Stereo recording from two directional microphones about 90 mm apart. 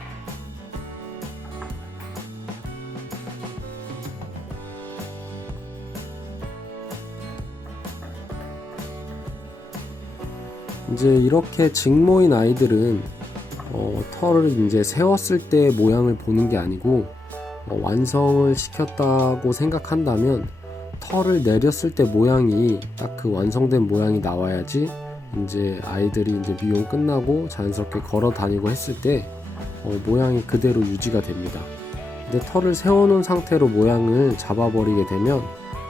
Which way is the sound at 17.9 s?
25° left (ahead or behind).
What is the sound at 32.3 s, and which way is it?
Speech, 30° left (ahead or behind).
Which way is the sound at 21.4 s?
40° left (ahead or behind).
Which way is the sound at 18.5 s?
30° left (ahead or behind).